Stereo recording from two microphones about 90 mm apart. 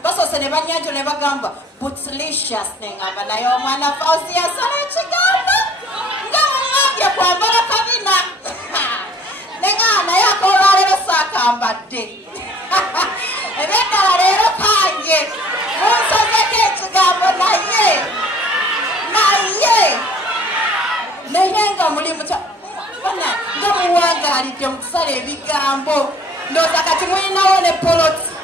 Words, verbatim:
Basoose ne banyanjo ne bagamba Bootylicious nengamba naye omwana Fauziya sala ekigamba nga wangambye kwambala kabina nenga naye akola leero saakambadde ebyendala leero kange munsozeko ekigambo naye naye naye nga muli muta nga muwangaalidde mu kusala ebigambo ndowooza kati mulinawo ne poloti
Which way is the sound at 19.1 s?
20° left (ahead or behind).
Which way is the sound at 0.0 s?
20° left (ahead or behind).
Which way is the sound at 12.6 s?
20° left (ahead or behind).